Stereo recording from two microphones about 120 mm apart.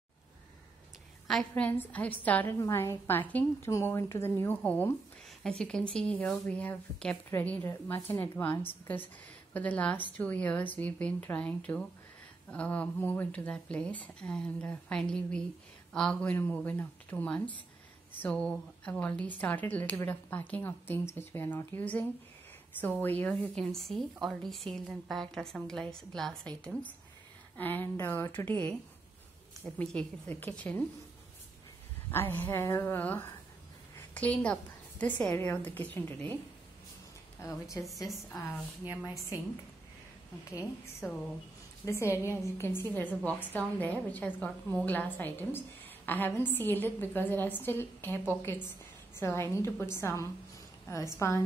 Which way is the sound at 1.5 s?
15° left (ahead or behind).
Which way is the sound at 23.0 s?
15° left (ahead or behind).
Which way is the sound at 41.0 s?
25° left (ahead or behind).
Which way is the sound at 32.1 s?
15° left (ahead or behind).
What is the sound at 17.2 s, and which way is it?
Speech, 10° left (ahead or behind).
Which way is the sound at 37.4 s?
25° left (ahead or behind).